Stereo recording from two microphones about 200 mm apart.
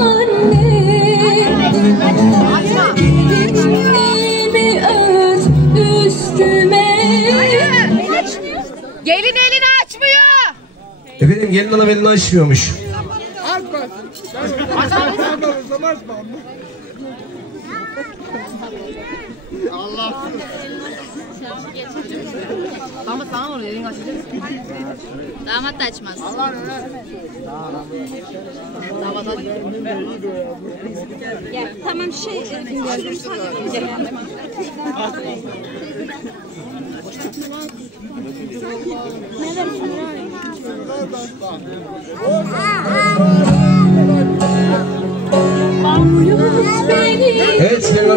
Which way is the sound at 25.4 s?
65° left (ahead or behind).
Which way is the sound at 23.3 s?
35° right (ahead or behind).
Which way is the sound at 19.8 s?
45° left (ahead or behind).